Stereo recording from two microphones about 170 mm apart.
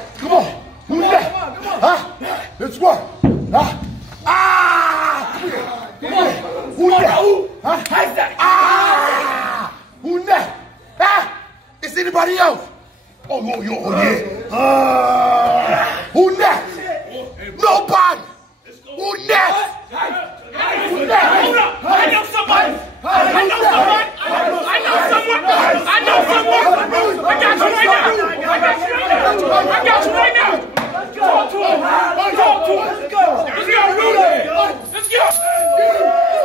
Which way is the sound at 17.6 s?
Centre (ahead or behind).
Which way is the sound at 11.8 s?
Centre (ahead or behind).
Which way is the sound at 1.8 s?
Centre (ahead or behind).